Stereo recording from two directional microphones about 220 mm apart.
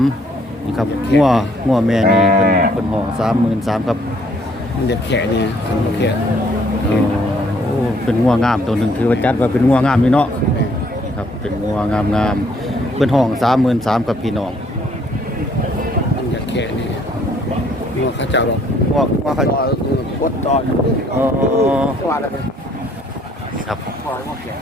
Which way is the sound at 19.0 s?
Centre (ahead or behind).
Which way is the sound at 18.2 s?
55° left (ahead or behind).